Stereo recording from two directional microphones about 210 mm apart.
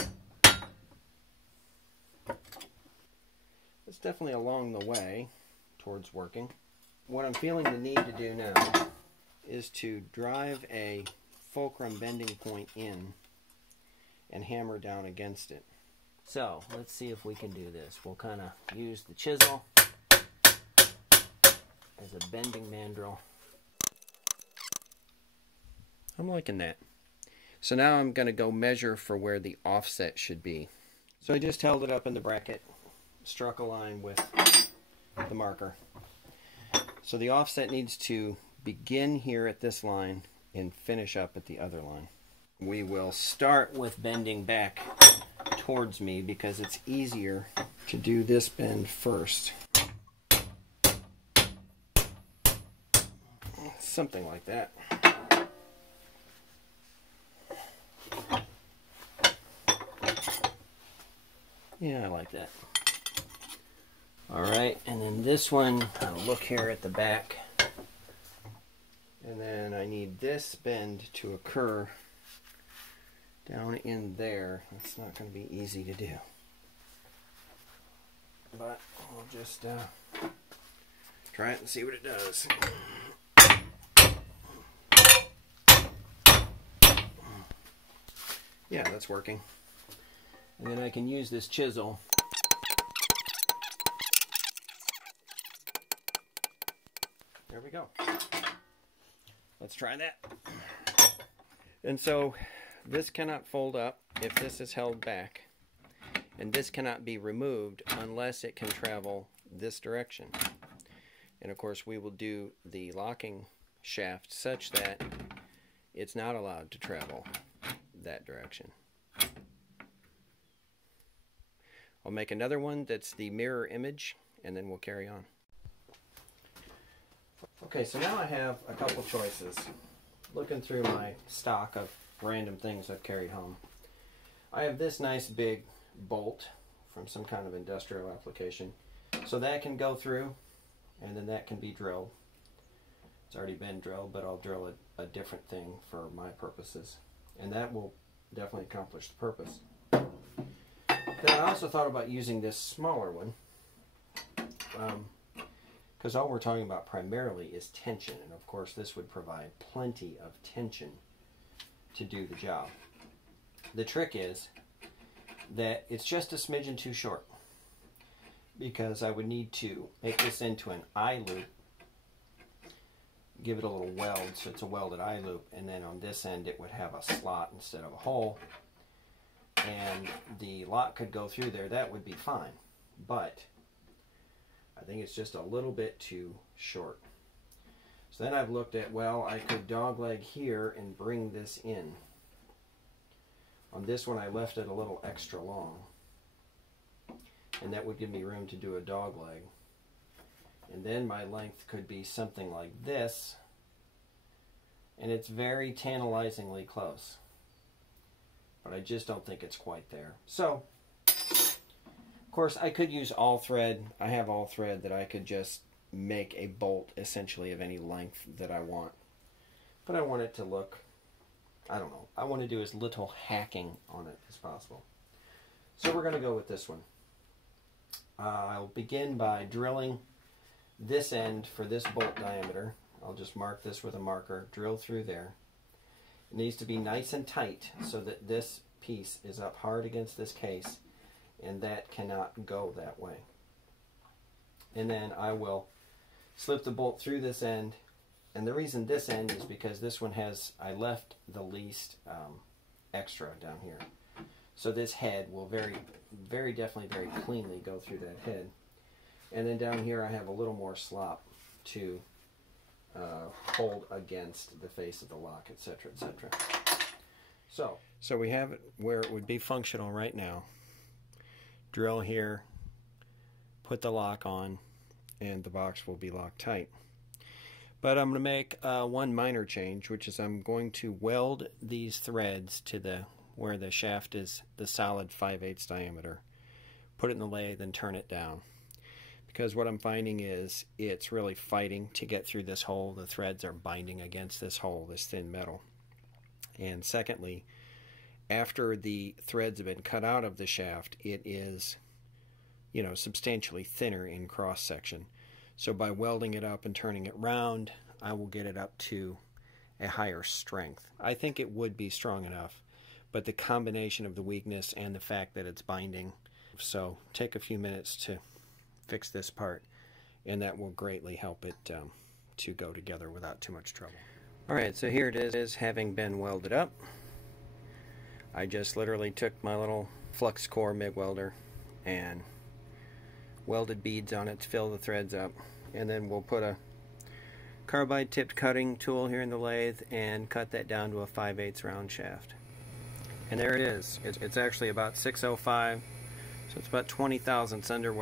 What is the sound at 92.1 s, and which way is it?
Clink, centre (ahead or behind).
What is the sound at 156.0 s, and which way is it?
Speech, 25° left (ahead or behind).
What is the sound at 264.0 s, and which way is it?
Speech, 20° left (ahead or behind).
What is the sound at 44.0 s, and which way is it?
Speech, 25° left (ahead or behind).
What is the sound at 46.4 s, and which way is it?
Dishes, 40° left (ahead or behind).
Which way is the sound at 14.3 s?
35° left (ahead or behind).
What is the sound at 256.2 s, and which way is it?
Speech, 20° left (ahead or behind).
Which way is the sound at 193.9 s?
20° left (ahead or behind).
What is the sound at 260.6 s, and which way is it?
Speech, 25° left (ahead or behind).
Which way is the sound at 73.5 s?
50° left (ahead or behind).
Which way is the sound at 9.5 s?
35° left (ahead or behind).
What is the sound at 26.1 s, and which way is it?
Speech, 40° left (ahead or behind).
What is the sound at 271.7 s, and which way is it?
Speech, 25° left (ahead or behind).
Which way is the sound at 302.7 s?
40° left (ahead or behind).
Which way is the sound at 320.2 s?
30° left (ahead or behind).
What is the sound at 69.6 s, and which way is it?
Speech, 35° left (ahead or behind).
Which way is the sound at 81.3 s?
50° left (ahead or behind).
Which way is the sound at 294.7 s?
40° left (ahead or behind).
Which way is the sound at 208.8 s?
25° left (ahead or behind).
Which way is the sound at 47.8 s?
40° left (ahead or behind).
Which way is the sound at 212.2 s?
20° left (ahead or behind).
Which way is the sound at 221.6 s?
20° left (ahead or behind).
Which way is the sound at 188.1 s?
20° left (ahead or behind).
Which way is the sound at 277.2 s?
35° left (ahead or behind).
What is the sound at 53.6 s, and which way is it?
Speech, 50° left (ahead or behind).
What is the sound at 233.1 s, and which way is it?
Speech, 20° left (ahead or behind).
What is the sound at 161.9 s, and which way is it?
Speech, 25° left (ahead or behind).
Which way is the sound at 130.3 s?
20° left (ahead or behind).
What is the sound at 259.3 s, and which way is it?
Speech, 25° left (ahead or behind).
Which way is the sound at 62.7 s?
5° left (ahead or behind).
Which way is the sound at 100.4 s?
45° left (ahead or behind).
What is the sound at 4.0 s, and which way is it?
Speech, 35° left (ahead or behind).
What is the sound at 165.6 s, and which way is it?
Speech, 20° left (ahead or behind).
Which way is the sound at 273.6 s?
25° left (ahead or behind).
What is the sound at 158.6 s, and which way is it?
Speech, 25° left (ahead or behind).